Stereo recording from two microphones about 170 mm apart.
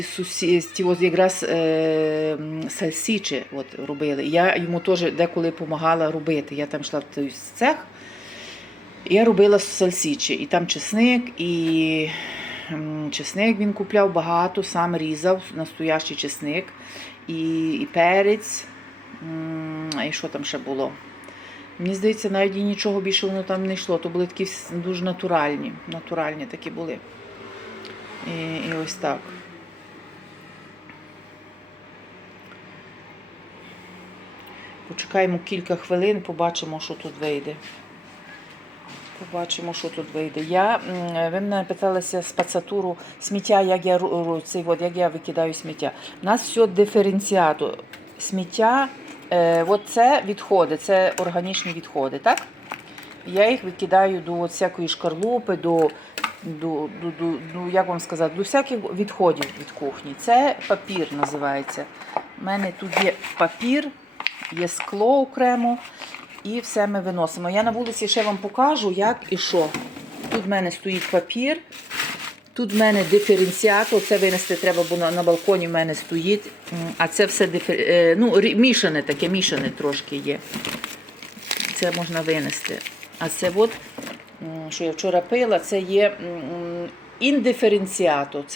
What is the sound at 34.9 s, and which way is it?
Speech, centre (ahead or behind).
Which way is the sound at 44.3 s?
10° right (ahead or behind).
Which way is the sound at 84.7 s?
Centre (ahead or behind).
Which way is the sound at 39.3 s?
10° right (ahead or behind).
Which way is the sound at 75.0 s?
15° right (ahead or behind).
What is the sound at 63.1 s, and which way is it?
Speech, centre (ahead or behind).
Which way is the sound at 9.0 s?
5° right (ahead or behind).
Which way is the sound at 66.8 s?
10° right (ahead or behind).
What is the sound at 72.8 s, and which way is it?
Frying, 15° right (ahead or behind).